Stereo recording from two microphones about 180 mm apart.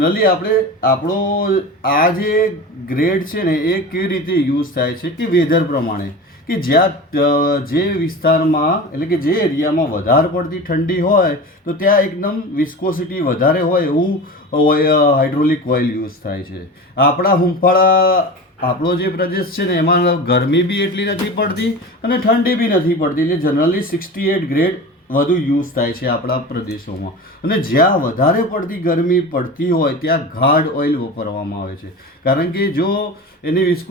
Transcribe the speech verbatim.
Generally આપણે આપણો આ જે ગ્રેડ છે ને એ કેવી રીતે યુઝ થાય છે કે વેધર પ્રમાણે, કે જ્યાં જે વિસ્તારમાં એટલે કે જે એરિયામાં વધારે પડતી ઠંડી હોય તો ત્યાં એકદમ વિસ્કોસિટી વધારે હોય એવું હાઇડ્રોલિક ઓઇલ યુઝ થાય છે. આપણા હુંફાળા આપણો જે પ્રદેશ છે ને એમાં ગરમી બી એટલી નથી પડતી અને ઠંડી બી નથી પડતી, એટલે જનરલી સિક્સટી એટ ગ્રેડ વધુ યુઝ થાય છે આપણા પ્રદેશોમાં. અને જ્યાં વધારે પડતી ગરમી પડતી હોય ત્યાં ગાઢ ઓઇલ વાપરવામાં આવે છે, કારણ કે જો એની વિસ્કો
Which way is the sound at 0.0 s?
55° left (ahead or behind).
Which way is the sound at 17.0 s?
55° left (ahead or behind).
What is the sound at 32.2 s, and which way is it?
Speech, 55° left (ahead or behind).